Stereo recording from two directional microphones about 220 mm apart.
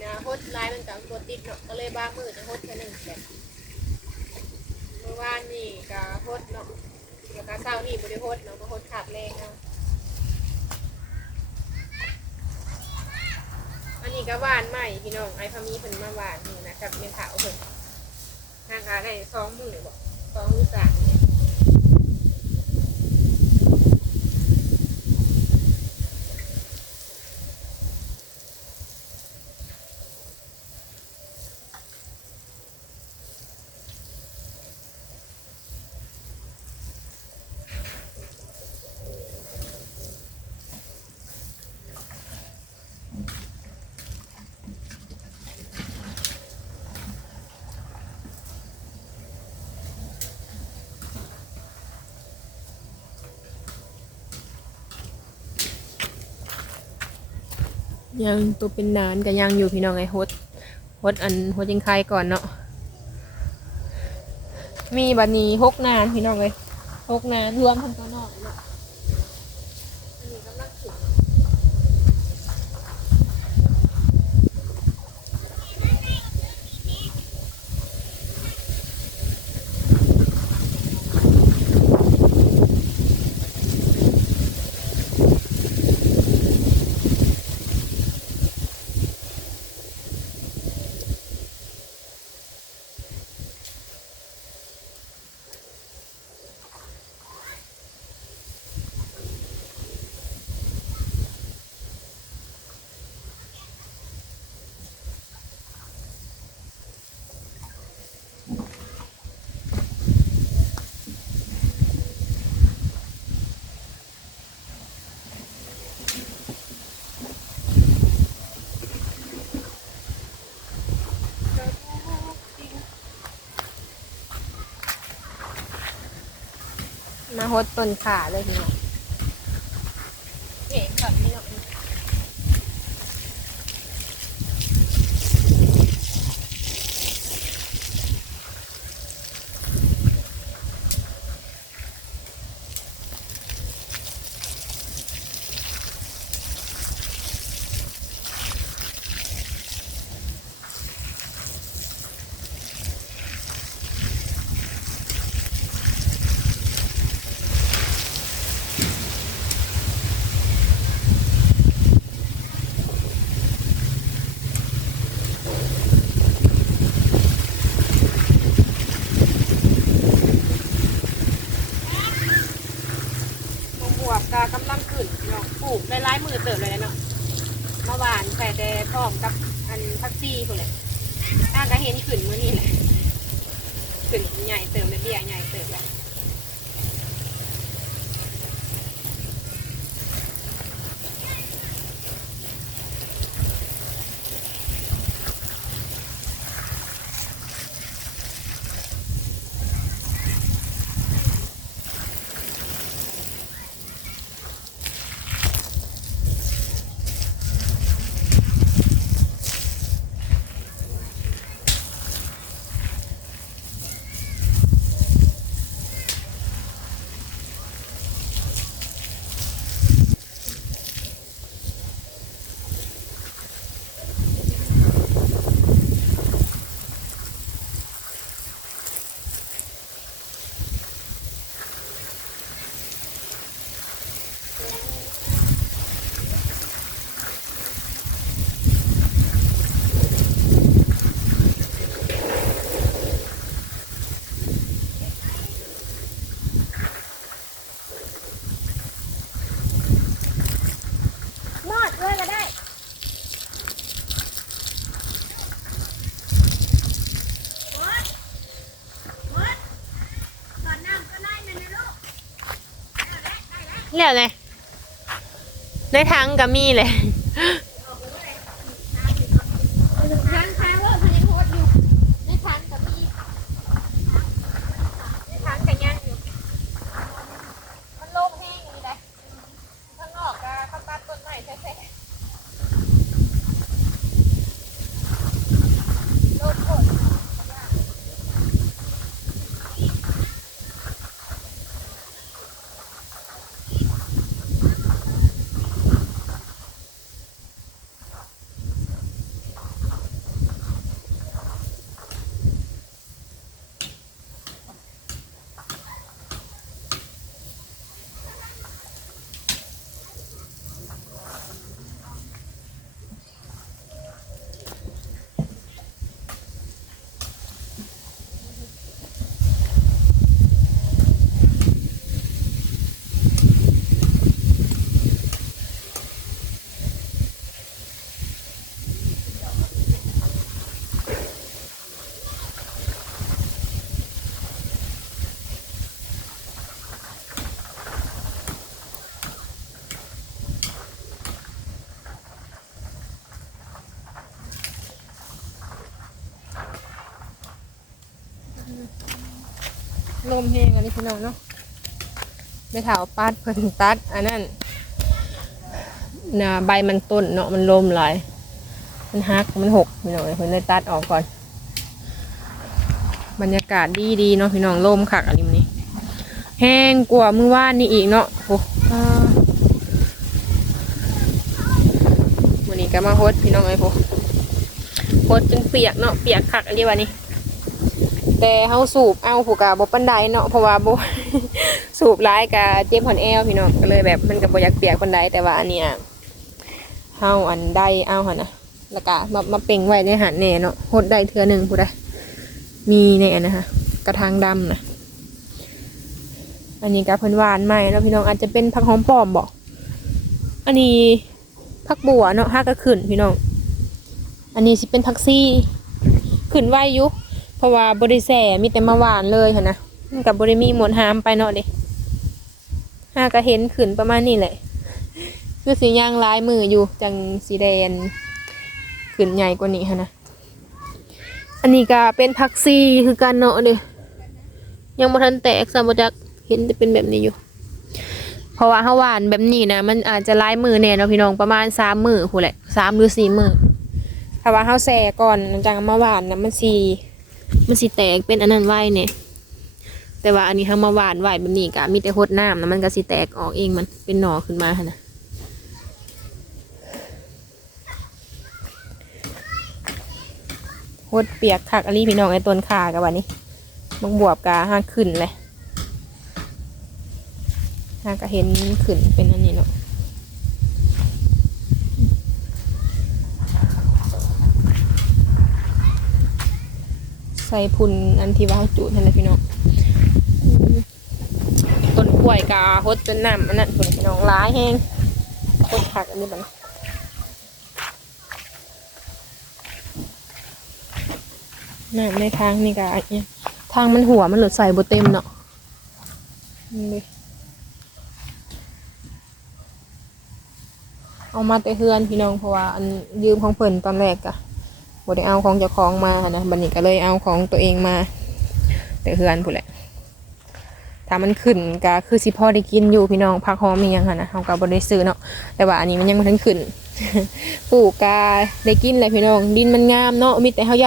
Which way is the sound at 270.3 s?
40° left (ahead or behind).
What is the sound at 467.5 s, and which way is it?
A woman's voice, 20° right (ahead or behind).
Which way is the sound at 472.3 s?
30° right (ahead or behind).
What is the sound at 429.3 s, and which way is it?
A woman's voice, 35° right (ahead or behind).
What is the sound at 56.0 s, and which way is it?
Mechanisms, 30° right (ahead or behind).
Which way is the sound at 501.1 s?
15° right (ahead or behind).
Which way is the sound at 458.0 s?
10° right (ahead or behind).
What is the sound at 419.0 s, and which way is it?
Speech, centre (ahead or behind).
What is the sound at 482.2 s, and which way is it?
A woman's voice, 30° right (ahead or behind).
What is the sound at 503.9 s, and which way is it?
Speech, 10° right (ahead or behind).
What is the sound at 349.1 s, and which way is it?
Speech, 35° right (ahead or behind).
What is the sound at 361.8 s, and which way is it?
Finger snapping, 5° right (ahead or behind).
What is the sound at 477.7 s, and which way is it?
Walk, centre (ahead or behind).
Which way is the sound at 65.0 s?
10° left (ahead or behind).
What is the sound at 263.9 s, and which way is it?
Speech, 5° right (ahead or behind).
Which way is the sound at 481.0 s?
Centre (ahead or behind).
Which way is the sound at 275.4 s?
Centre (ahead or behind).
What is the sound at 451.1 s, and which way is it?
Speech, 15° right (ahead or behind).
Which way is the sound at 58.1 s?
20° left (ahead or behind).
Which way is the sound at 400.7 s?
30° right (ahead or behind).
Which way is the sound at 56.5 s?
25° right (ahead or behind).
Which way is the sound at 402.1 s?
10° right (ahead or behind).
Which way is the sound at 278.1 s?
10° right (ahead or behind).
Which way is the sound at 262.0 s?
25° right (ahead or behind).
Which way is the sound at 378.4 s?
20° right (ahead or behind).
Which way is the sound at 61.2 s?
5° right (ahead or behind).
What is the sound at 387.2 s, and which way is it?
Speech, 15° right (ahead or behind).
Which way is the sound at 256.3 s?
15° left (ahead or behind).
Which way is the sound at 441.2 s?
25° right (ahead or behind).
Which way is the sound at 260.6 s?
40° left (ahead or behind).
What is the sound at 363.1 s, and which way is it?
Speech, centre (ahead or behind).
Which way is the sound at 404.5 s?
20° right (ahead or behind).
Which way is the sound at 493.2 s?
15° right (ahead or behind).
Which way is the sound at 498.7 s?
5° right (ahead or behind).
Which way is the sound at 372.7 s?
Centre (ahead or behind).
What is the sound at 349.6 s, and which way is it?
Walk, 30° right (ahead or behind).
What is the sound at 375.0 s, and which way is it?
Speech, 5° right (ahead or behind).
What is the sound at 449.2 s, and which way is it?
Children playing, 55° left (ahead or behind).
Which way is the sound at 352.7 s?
Centre (ahead or behind).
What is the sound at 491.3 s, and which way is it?
A woman's voice, 20° right (ahead or behind).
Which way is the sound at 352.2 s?
15° left (ahead or behind).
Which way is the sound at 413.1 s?
10° right (ahead or behind).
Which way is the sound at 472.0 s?
20° right (ahead or behind).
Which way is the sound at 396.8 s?
15° right (ahead or behind).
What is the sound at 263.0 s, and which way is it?
Whip, 5° right (ahead or behind).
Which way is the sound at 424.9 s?
5° right (ahead or behind).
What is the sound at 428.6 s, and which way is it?
Speech, 10° right (ahead or behind).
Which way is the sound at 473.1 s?
10° right (ahead or behind).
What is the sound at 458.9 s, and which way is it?
Speech, 20° right (ahead or behind).